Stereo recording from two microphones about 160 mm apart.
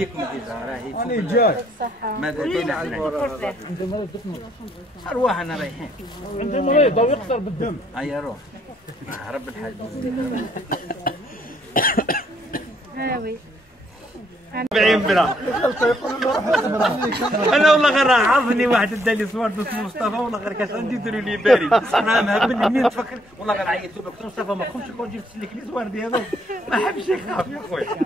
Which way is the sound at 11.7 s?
60° left (ahead or behind).